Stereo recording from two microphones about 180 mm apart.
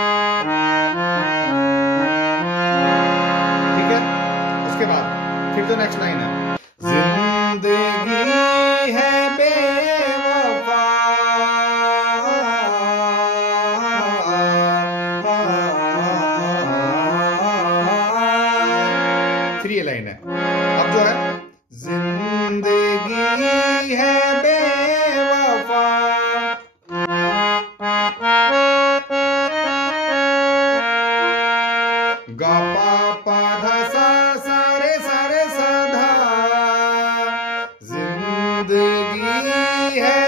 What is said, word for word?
ठीक है, उसके बाद फिर जो नेक्स्ट लाइन है, जिंदगी है बेवफा फिर ये लाइन है। अब जो है जिंदगी है बेवफा, गा पा पा धा सा सा रे सा रे सा धा, जिंदगी है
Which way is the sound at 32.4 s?
55° left (ahead or behind).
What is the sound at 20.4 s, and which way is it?
Accordion, 5° left (ahead or behind).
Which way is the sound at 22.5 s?
45° left (ahead or behind).